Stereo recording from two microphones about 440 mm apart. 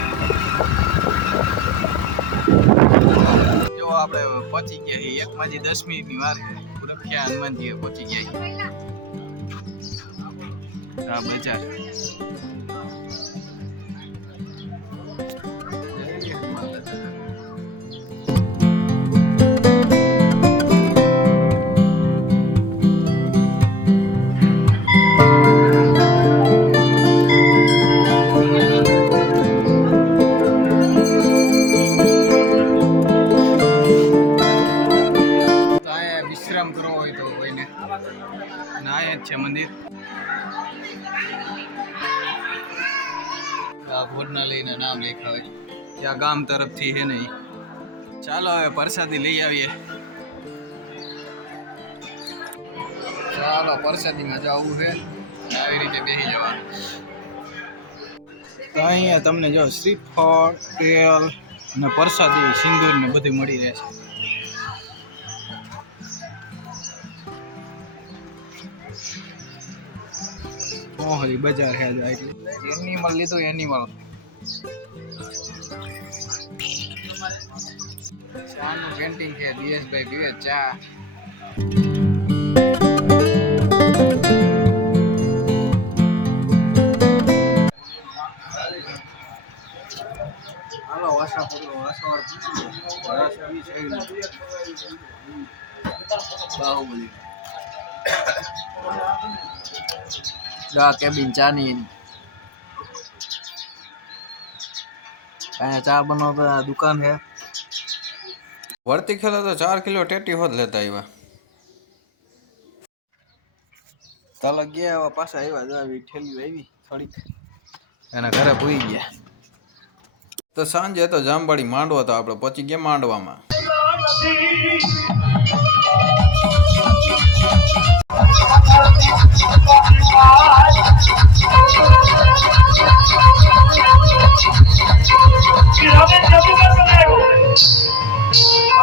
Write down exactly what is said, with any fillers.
જો આપણે પહોંચી ગયા છીએ એક માંથી દસ મિનિટ ની વાર પ્રખ્યા હનુમાનજી પહોંચી ગયા આ બજાર કરવો હોય તો કોઈને ના જ છે મંદિર આ ભોજનાલયના નામ લખ્યા હોય ત્યાં ગામ તરફથી છે નહીં. ચાલો હવે પ્રસાદી લઈ આવીએ. ચાલો પ્રસાદીમાં જવું છે આવી રીતે બેસી જવાનું. તો અહીંયા તમને જો શ્રીફળ તેલ અને પ્રસાદી સિંદૂર ને બધું મળી રહેશે. મોહરી બજાર હે જો એટલે એનિમલ લીધું એનિમલ ચાનું પેન્ટિંગ છે દિયેશભાઈ પીવે ચા. હાલો વાસા પકડો વાસા બાહુબલી જા કેબિન ચાની અહીંયા ચા બનાવતા દુકાન છે. વર્તી ખેલા તો ચાર કિલો ટેટી હોત લેતા આવ્યા. ચાલો ગયા હવે પાછા આવ્યા જો આવી ઠેલી આવી થોડીક એના ઘરે ભૂઈ ગયા. તો સાંજે તો જામવાડી માંડવો તો આપણે પહોંચી ગયા માંડવામાં.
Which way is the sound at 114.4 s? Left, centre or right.
Right.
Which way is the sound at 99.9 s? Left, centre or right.
Right.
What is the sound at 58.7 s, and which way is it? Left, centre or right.
Speech, right.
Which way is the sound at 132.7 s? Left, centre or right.
Right.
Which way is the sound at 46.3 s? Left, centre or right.
Right.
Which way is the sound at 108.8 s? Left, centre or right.
Right.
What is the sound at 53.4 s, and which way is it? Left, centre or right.
Speech, right.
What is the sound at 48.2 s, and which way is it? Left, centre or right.
Speech, right.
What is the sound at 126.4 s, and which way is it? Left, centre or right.
Music, right.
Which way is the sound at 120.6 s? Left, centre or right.
Right.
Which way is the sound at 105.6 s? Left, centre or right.
Right.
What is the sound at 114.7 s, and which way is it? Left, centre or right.
Speech, right.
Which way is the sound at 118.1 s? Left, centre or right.
Right.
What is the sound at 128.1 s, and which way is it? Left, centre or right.
Speech, right.